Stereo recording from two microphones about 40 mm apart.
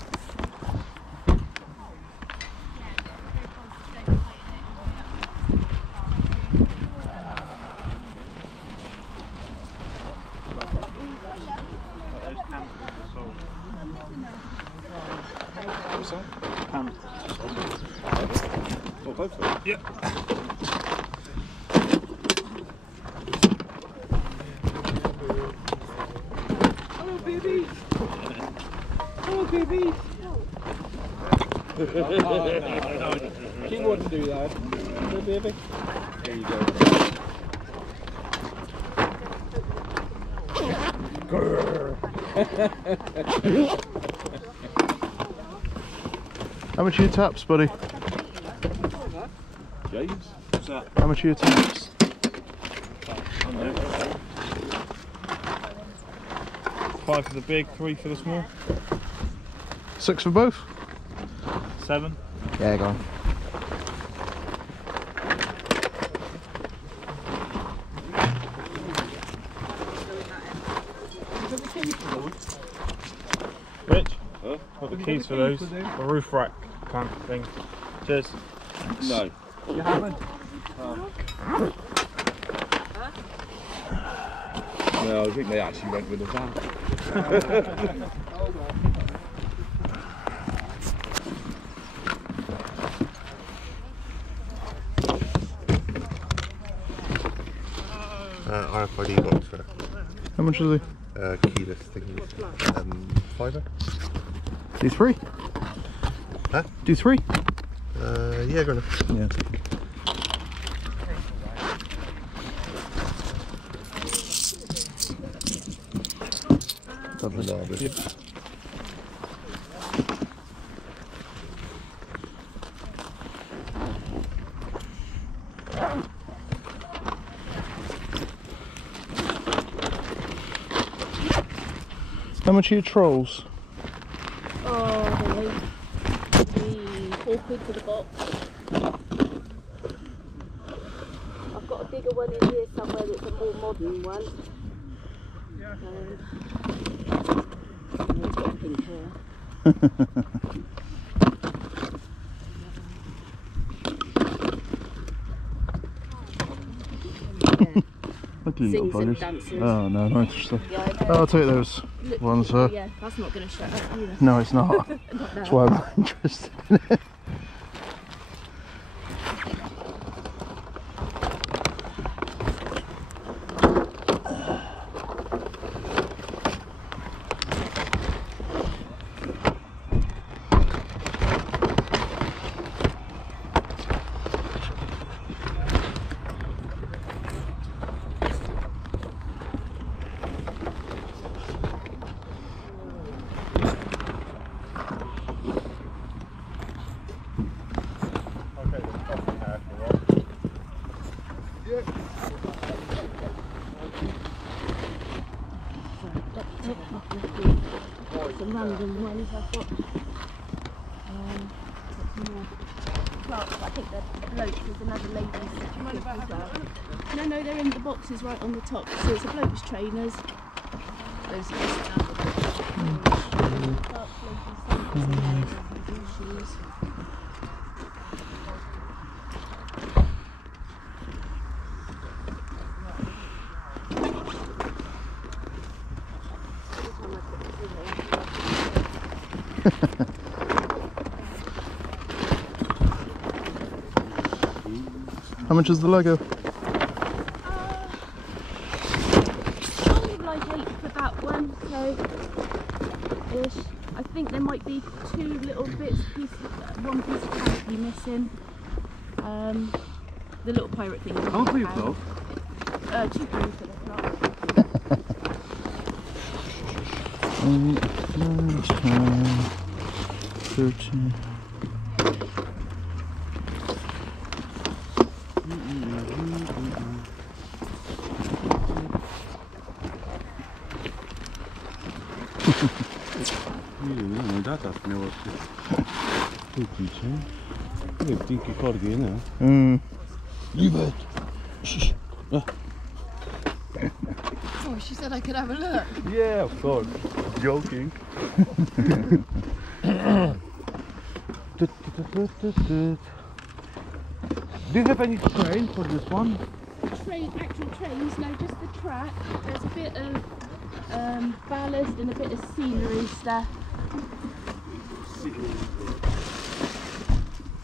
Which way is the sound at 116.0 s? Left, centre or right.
Right.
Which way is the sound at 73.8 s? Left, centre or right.
Right.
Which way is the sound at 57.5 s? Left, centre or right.
Right.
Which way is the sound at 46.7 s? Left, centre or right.
Centre.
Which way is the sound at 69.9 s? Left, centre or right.
Centre.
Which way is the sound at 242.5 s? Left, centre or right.
Right.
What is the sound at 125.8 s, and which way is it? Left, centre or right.
Dog, right.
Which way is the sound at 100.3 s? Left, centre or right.
Centre.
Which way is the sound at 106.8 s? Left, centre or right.
Right.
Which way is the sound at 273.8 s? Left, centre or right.
Centre.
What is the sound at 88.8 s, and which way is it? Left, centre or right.
Run, right.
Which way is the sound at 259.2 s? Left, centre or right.
Right.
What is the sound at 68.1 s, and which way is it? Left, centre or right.
Music, right.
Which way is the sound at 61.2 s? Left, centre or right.
Right.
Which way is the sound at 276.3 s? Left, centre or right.
Centre.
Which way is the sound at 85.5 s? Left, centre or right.
Centre.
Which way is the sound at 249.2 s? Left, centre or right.
Centre.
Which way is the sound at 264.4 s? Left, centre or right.
Centre.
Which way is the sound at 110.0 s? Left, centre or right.
Centre.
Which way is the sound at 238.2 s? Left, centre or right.
Centre.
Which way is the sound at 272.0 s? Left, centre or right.
Right.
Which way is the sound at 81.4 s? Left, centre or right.
Right.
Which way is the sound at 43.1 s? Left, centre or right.
Right.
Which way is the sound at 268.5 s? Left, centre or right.
Centre.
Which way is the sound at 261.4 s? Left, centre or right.
Centre.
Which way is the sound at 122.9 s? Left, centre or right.
Right.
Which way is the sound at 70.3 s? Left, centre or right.
Right.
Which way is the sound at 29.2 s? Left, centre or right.
Right.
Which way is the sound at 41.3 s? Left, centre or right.
Right.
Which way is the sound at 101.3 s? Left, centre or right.
Centre.